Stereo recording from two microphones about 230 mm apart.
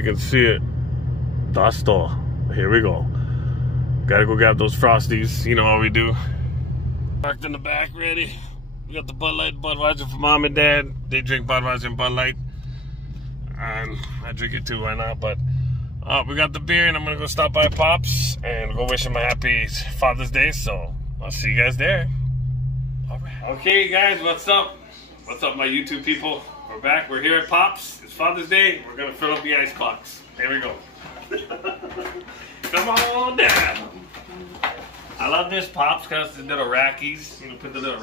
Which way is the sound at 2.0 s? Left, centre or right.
Centre.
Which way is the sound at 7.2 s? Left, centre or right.
Left.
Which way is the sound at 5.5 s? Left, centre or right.
Right.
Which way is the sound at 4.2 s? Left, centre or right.
Centre.